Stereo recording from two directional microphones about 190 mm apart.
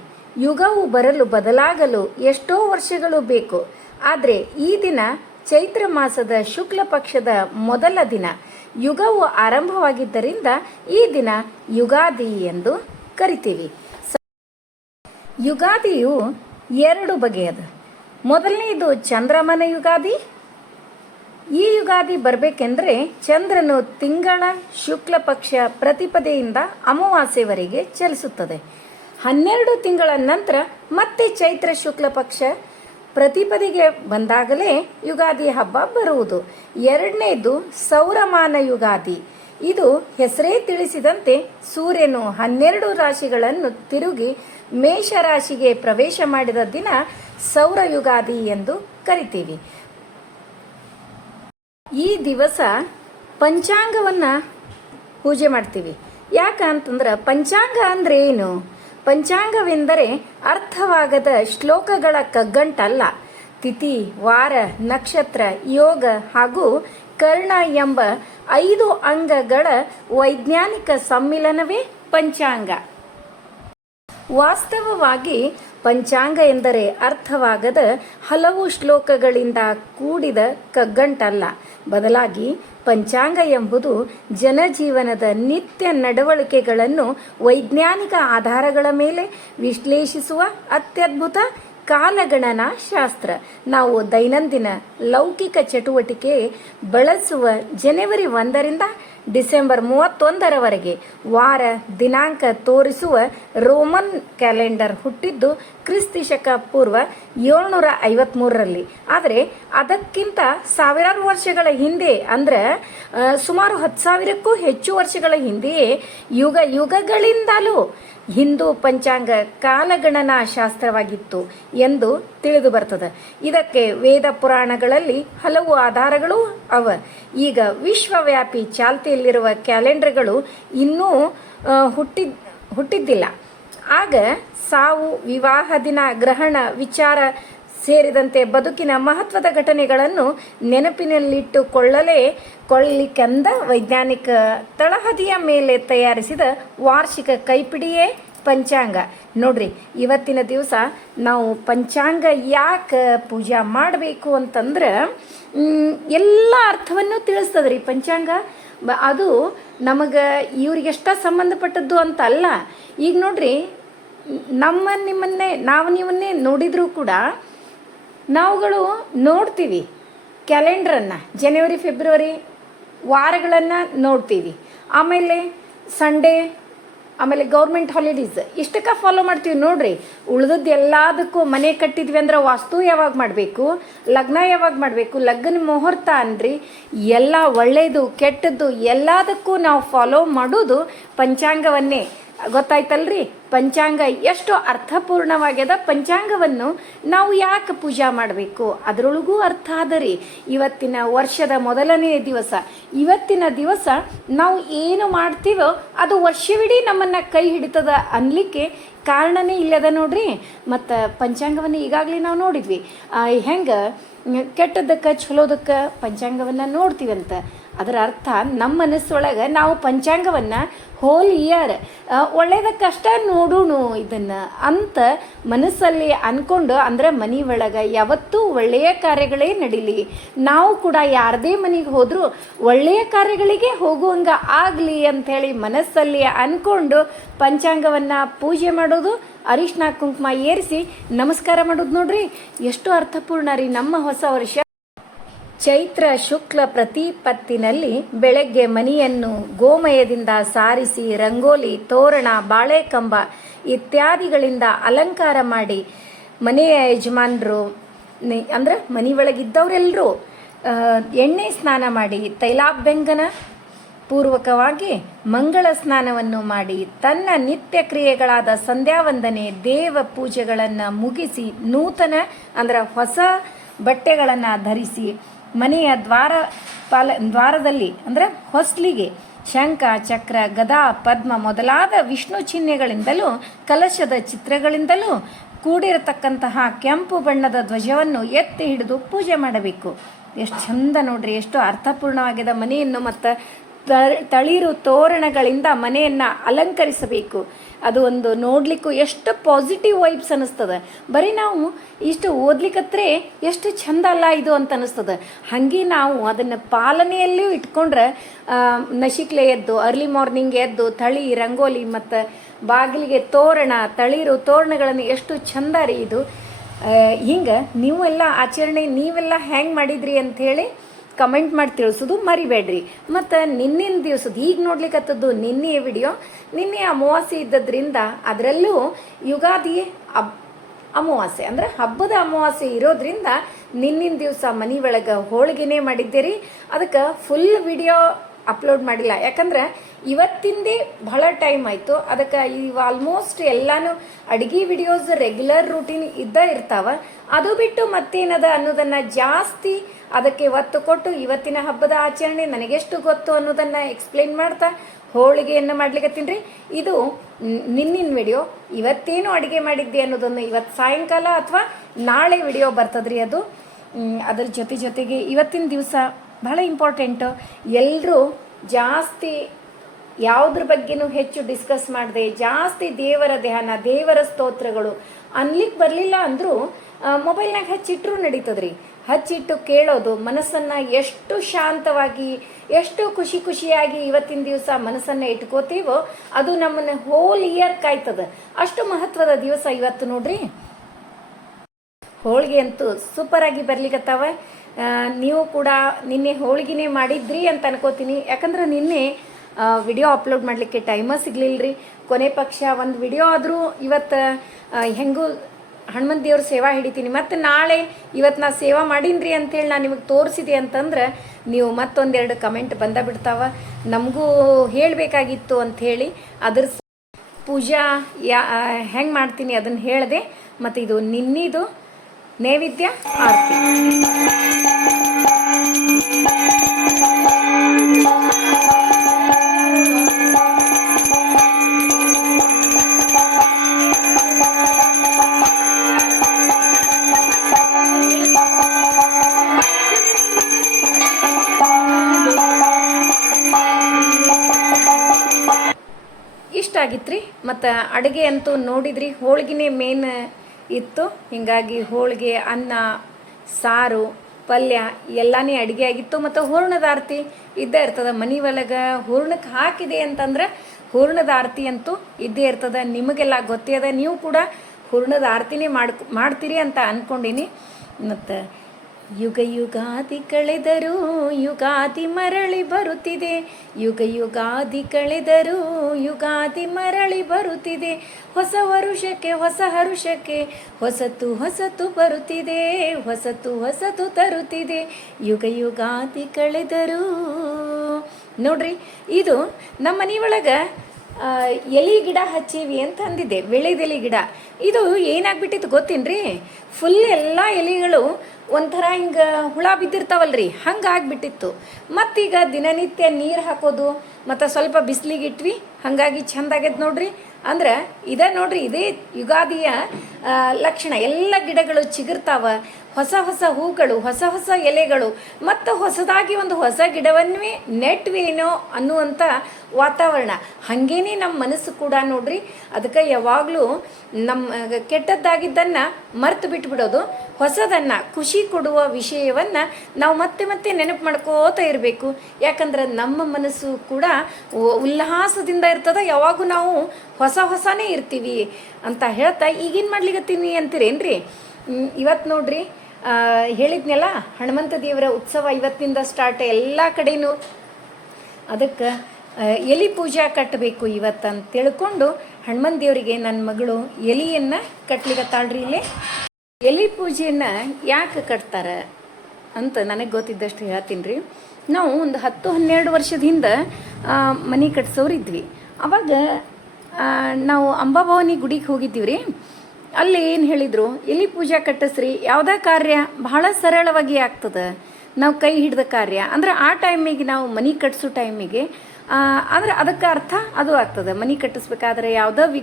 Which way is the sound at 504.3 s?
5° left (ahead or behind).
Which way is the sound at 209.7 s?
Centre (ahead or behind).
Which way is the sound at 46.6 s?
15° left (ahead or behind).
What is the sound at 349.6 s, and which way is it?
A woman's voice, 15° left (ahead or behind).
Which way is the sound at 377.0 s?
15° left (ahead or behind).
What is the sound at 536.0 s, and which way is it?
A woman's voice, centre (ahead or behind).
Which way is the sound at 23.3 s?
10° left (ahead or behind).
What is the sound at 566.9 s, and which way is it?
A woman's voice, 5° left (ahead or behind).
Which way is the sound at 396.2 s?
10° left (ahead or behind).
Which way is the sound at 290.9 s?
10° left (ahead or behind).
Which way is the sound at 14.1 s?
20° left (ahead or behind).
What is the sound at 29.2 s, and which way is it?
A woman's voice, 25° left (ahead or behind).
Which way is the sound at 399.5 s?
Centre (ahead or behind).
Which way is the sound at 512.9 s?
Centre (ahead or behind).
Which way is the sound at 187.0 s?
Centre (ahead or behind).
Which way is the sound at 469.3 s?
5° left (ahead or behind).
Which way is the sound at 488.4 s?
5° left (ahead or behind).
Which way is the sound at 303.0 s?
5° left (ahead or behind).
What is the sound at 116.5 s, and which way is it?
A woman's voice, 10° left (ahead or behind).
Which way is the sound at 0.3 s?
15° left (ahead or behind).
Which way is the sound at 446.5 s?
5° left (ahead or behind).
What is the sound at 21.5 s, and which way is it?
A woman's voice, 10° left (ahead or behind).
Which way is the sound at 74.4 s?
15° left (ahead or behind).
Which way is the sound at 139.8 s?
10° left (ahead or behind).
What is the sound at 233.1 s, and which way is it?
A woman's voice, centre (ahead or behind).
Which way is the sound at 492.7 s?
5° left (ahead or behind).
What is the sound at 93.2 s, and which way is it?
A woman's voice, 10° left (ahead or behind).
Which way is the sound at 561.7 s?
Centre (ahead or behind).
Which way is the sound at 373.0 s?
10° left (ahead or behind).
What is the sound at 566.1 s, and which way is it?
Speech, 30° left (ahead or behind).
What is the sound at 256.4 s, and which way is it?
A woman's voice, 10° left (ahead or behind).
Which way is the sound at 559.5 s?
10° left (ahead or behind).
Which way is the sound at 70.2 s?
15° left (ahead or behind).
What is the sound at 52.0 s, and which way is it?
A woman's voice, 15° left (ahead or behind).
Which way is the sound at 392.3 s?
10° left (ahead or behind).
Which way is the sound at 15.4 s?
15° left (ahead or behind).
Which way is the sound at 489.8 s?
5° left (ahead or behind).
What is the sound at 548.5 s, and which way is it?
A woman's voice, 10° left (ahead or behind).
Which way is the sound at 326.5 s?
10° left (ahead or behind).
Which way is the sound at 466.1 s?
5° left (ahead or behind).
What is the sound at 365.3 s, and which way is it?
A woman's voice, 10° left (ahead or behind).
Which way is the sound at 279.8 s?
5° left (ahead or behind).